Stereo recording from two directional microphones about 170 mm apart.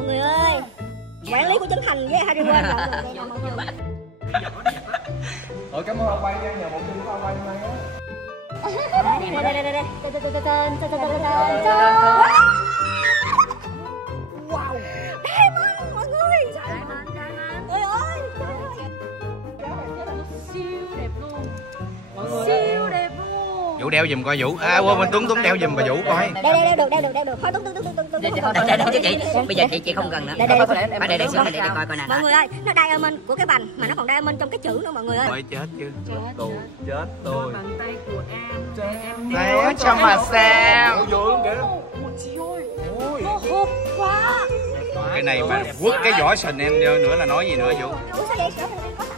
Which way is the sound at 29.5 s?
5° right (ahead or behind).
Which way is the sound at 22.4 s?
75° right (ahead or behind).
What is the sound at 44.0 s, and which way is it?
A child's voice, 30° right (ahead or behind).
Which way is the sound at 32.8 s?
50° right (ahead or behind).